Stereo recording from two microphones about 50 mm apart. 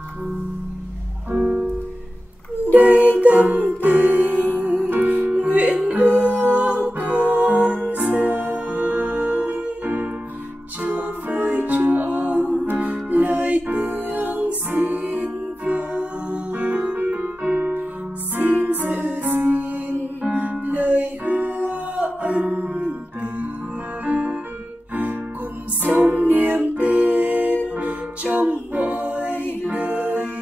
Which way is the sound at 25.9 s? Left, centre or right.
Right.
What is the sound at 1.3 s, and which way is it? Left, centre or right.
Music, right.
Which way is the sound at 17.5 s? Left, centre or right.
Right.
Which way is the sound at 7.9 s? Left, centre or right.
Right.